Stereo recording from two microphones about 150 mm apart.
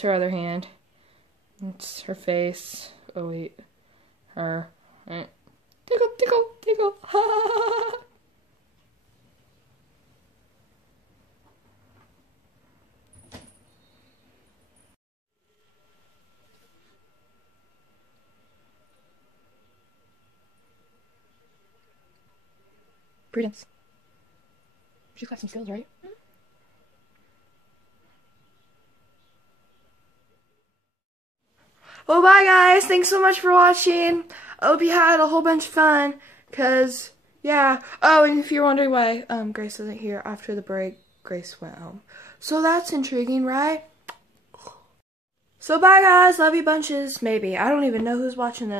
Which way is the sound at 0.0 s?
40° right (ahead or behind).